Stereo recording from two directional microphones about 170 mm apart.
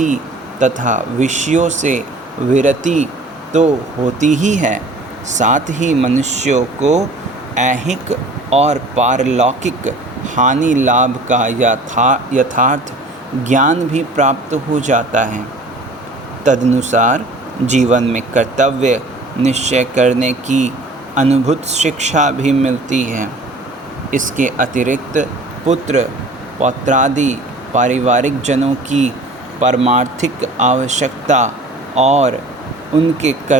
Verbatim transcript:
तथा विषयों से विरति तो होती ही है, साथ ही मनुष्यों को ऐहिक और पारलौकिक हानि लाभ का यथा यथार्थ ज्ञान भी प्राप्त हो जाता है। तदनुसार जीवन में कर्तव्य निश्चय करने की अनुभूत शिक्षा भी मिलती है। इसके अतिरिक्त पुत्र पौत्रादि पारिवारिक जनों की परमार्थिक आवश्यकता और उनके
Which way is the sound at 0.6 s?
45° right (ahead or behind).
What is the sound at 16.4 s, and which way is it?
Speech, 45° right (ahead or behind).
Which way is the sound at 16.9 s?
45° right (ahead or behind).